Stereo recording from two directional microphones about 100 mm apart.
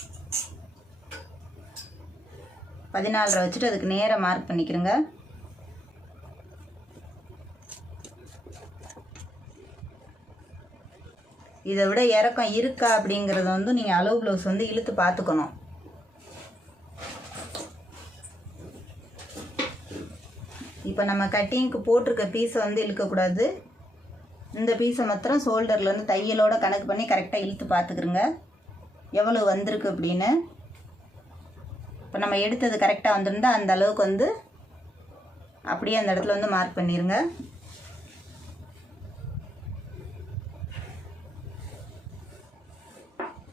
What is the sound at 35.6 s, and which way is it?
Speech, 20° left (ahead or behind).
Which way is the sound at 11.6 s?
20° left (ahead or behind).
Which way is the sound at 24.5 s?
35° left (ahead or behind).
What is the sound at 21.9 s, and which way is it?
Speech, 20° left (ahead or behind).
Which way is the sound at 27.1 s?
20° left (ahead or behind).